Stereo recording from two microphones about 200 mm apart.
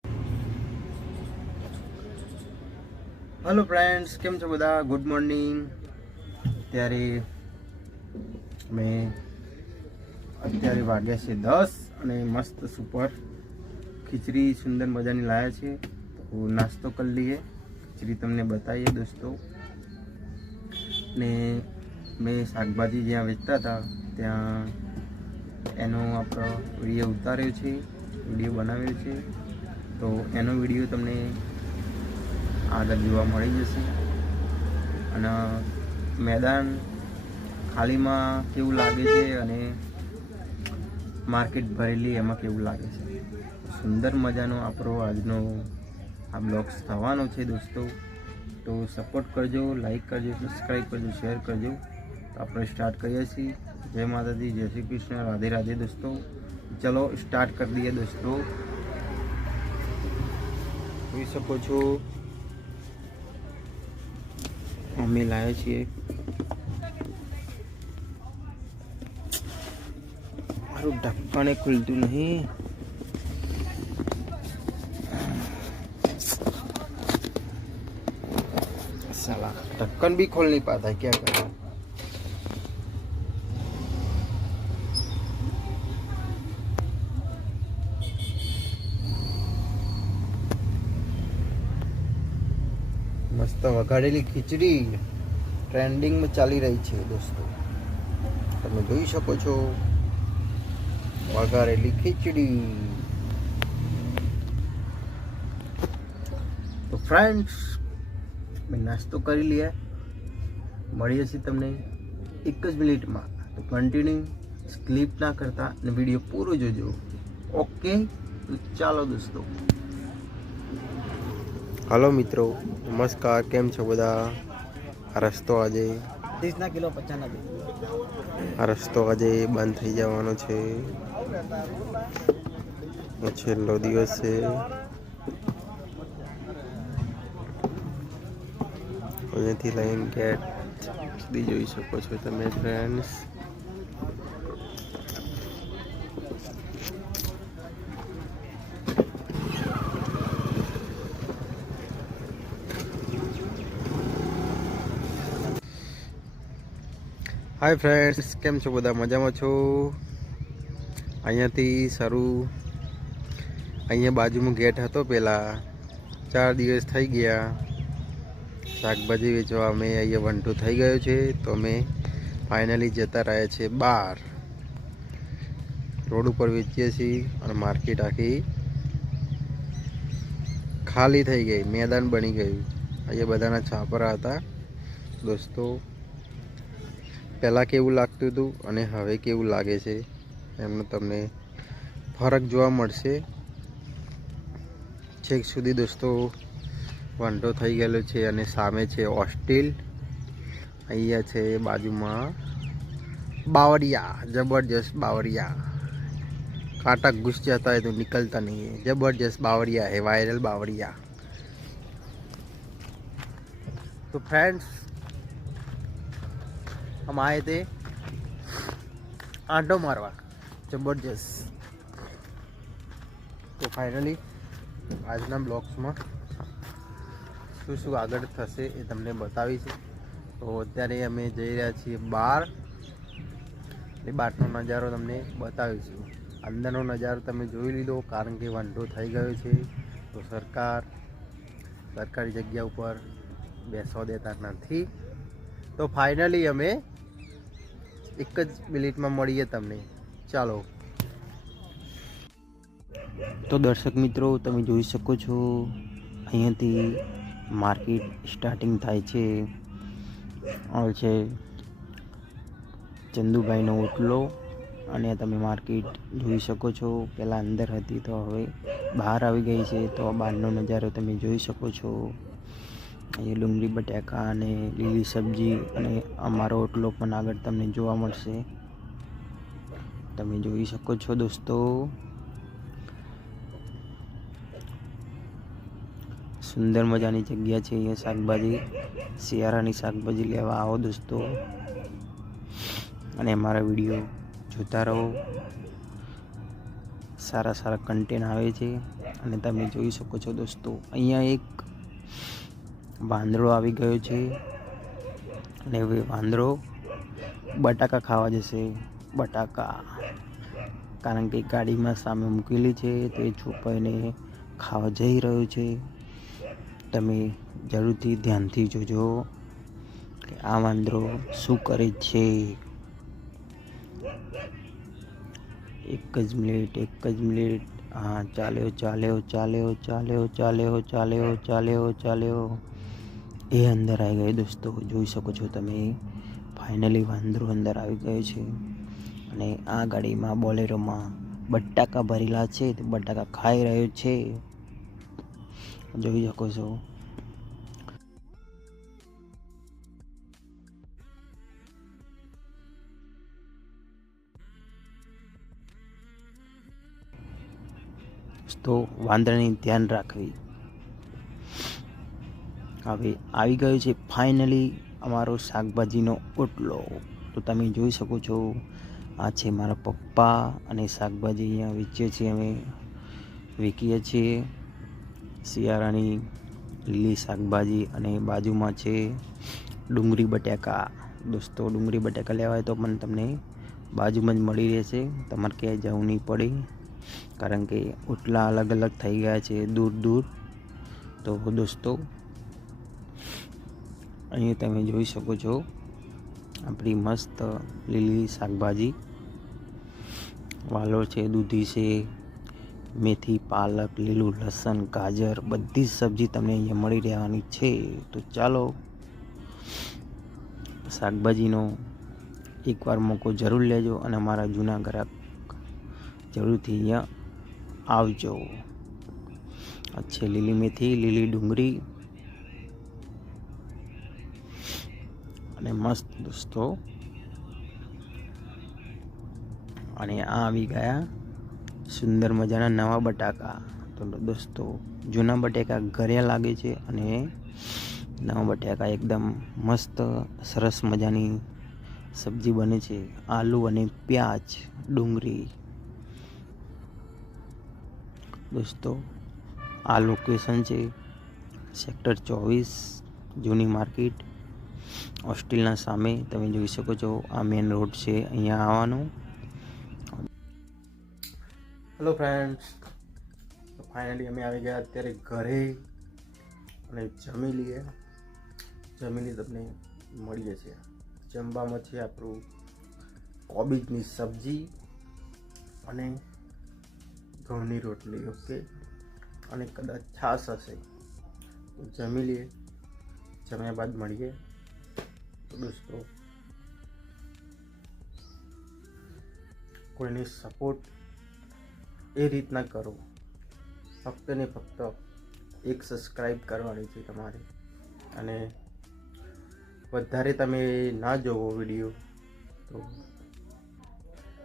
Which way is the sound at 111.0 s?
5° right (ahead or behind).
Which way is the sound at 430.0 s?
10° left (ahead or behind).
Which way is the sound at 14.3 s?
15° right (ahead or behind).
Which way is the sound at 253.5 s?
10° left (ahead or behind).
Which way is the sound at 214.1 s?
Centre (ahead or behind).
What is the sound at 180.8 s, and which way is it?
Speech, 5° right (ahead or behind).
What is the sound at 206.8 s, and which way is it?
Speech, 5° right (ahead or behind).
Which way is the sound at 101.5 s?
10° right (ahead or behind).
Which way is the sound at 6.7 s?
15° right (ahead or behind).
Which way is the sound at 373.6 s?
5° left (ahead or behind).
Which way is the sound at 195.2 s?
10° right (ahead or behind).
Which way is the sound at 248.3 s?
5° right (ahead or behind).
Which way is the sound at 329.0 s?
15° left (ahead or behind).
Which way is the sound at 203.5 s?
10° right (ahead or behind).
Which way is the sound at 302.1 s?
Centre (ahead or behind).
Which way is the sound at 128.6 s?
Centre (ahead or behind).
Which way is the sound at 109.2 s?
10° right (ahead or behind).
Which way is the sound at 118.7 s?
10° right (ahead or behind).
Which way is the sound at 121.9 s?
Centre (ahead or behind).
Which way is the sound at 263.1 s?
5° left (ahead or behind).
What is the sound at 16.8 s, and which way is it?
Speech, 15° right (ahead or behind).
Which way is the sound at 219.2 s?
Centre (ahead or behind).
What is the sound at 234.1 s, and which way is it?
Speech, 10° right (ahead or behind).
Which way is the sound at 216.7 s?
Centre (ahead or behind).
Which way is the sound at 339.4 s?
15° left (ahead or behind).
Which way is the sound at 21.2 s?
15° right (ahead or behind).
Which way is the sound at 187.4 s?
5° right (ahead or behind).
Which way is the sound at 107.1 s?
5° right (ahead or behind).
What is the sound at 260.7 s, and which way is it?
Speech, 10° left (ahead or behind).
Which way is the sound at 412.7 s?
15° left (ahead or behind).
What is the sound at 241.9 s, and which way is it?
Speech, 10° right (ahead or behind).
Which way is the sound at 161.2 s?
10° right (ahead or behind).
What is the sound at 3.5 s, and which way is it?
Speech, 15° right (ahead or behind).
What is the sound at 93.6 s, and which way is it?
Speech, centre (ahead or behind).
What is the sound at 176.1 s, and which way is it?
Speech, 5° right (ahead or behind).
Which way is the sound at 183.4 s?
5° right (ahead or behind).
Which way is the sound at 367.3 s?
5° left (ahead or behind).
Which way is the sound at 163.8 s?
10° right (ahead or behind).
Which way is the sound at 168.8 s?
5° right (ahead or behind).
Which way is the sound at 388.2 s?
15° left (ahead or behind).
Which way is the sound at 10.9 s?
20° right (ahead or behind).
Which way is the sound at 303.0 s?
10° left (ahead or behind).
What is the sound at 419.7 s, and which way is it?
Speech, centre (ahead or behind).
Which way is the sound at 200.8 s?
10° right (ahead or behind).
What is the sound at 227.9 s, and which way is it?
Speech, centre (ahead or behind).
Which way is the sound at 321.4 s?
20° left (ahead or behind).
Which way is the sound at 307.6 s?
15° left (ahead or behind).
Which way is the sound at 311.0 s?
10° left (ahead or behind).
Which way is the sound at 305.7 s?
Centre (ahead or behind).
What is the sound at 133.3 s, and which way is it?
Speech, 5° left (ahead or behind).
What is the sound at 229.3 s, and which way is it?
Speech, centre (ahead or behind).